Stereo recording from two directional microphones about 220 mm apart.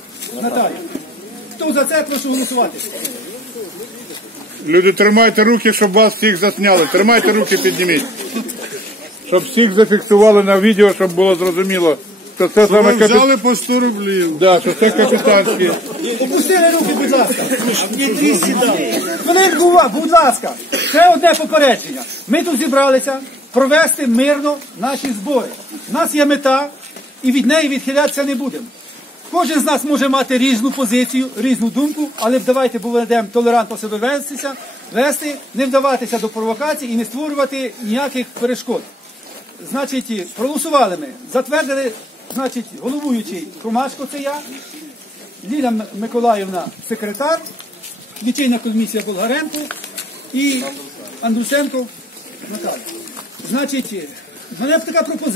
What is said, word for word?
Наталя, хто за це, прошу голосувати. Люди, тримайте руки, щоб вас всіх засняли. Тримайте руки, підніміть. Щоб всіх зафіксували на відео, щоб було зрозуміло. Що це саме капі... взяли по сто рублів. Да, що це капітанські. Опустили руки, будь ласка. Хвилинку, будь ласка. Ще одне попередження. Ми тут зібралися провести мирно наші збори. У нас є мета, і від неї відхилятися не будемо. Кожен з нас може мати різну позицію, різну думку, але давайте будемо толерантно себе вестися, вести, не вдаватися до провокацій і не створювати ніяких перешкод. Значить, проголосували ми, затвердили, значить, головуючий Комашко, це я, Ліля Миколаївна, секретар, лічильна комісія Болгаренко і Андрусенко Наталя. Значить, в мене така пропозиція.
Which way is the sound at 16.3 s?
50° left (ahead or behind).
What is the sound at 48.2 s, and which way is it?
Speech, 35° left (ahead or behind).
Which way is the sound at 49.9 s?
50° left (ahead or behind).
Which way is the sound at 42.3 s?
20° left (ahead or behind).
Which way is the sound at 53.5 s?
55° left (ahead or behind).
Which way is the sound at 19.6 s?
15° left (ahead or behind).